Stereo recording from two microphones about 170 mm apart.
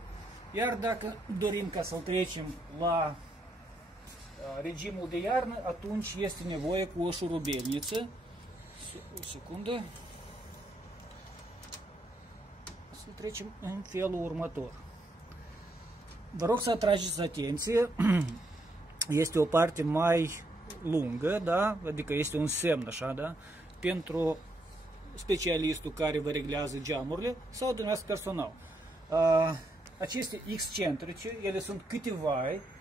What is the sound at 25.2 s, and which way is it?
A man's voice, 20° right (ahead or behind).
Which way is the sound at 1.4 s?
30° right (ahead or behind).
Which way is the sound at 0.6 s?
15° right (ahead or behind).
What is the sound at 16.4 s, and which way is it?
A man's voice, 20° right (ahead or behind).